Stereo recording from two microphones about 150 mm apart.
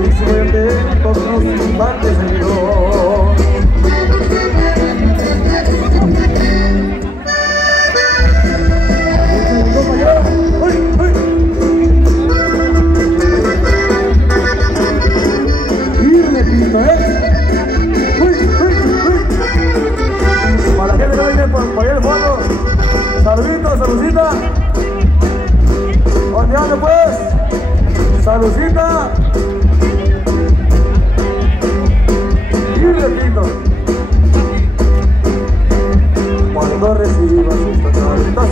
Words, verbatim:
Saludita, saludita. Ondeando pues. Saludita. Y repito. Cuando recibas esta carta.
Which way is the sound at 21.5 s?
10° right (ahead or behind).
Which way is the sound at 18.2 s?
90° left.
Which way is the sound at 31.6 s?
15° right (ahead or behind).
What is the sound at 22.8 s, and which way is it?
Music, 35° right (ahead or behind).